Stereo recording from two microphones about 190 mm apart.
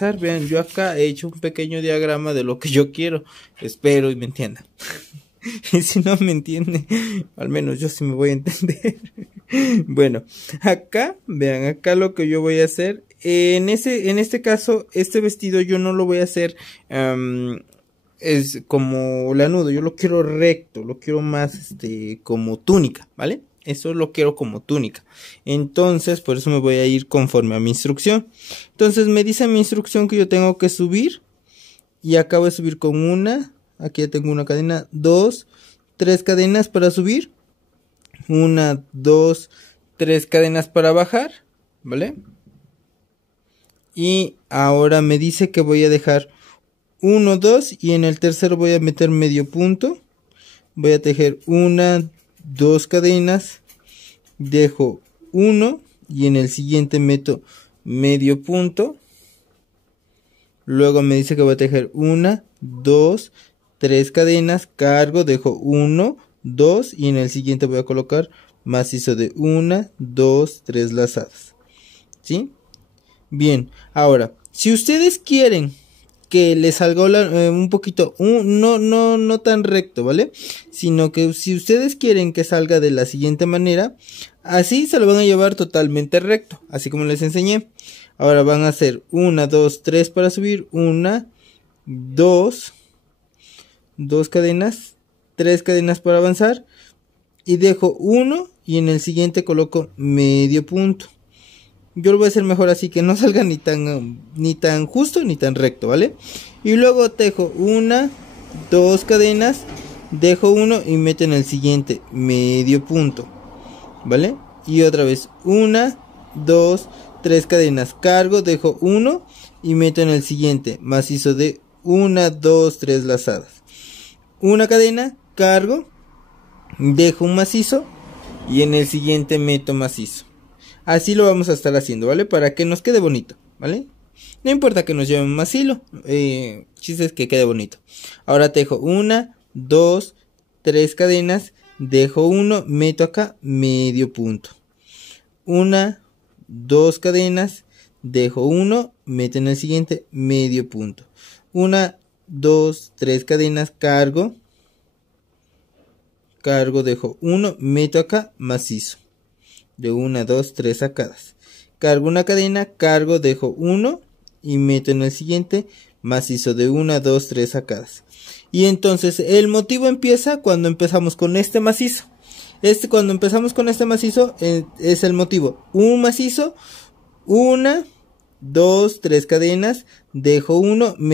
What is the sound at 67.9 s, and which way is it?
Speech, 30° left (ahead or behind).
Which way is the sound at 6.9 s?
5° left (ahead or behind).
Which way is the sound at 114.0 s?
30° left (ahead or behind).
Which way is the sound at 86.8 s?
30° left (ahead or behind).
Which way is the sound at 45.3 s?
40° left (ahead or behind).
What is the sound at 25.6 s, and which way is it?
Speech, 25° left (ahead or behind).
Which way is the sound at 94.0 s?
30° left (ahead or behind).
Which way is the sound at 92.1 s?
35° left (ahead or behind).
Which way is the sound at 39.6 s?
10° left (ahead or behind).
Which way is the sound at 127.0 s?
30° left (ahead or behind).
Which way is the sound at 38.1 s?
40° left (ahead or behind).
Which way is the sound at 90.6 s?
40° left (ahead or behind).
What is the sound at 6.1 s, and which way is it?
Speech, 40° left (ahead or behind).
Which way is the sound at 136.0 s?
30° left (ahead or behind).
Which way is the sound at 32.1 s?
30° left (ahead or behind).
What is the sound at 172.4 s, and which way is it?
Speech, 30° left (ahead or behind).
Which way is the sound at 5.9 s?
25° left (ahead or behind).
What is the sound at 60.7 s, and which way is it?
Speech, 40° left (ahead or behind).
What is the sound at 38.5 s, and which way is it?
Speech, 30° left (ahead or behind).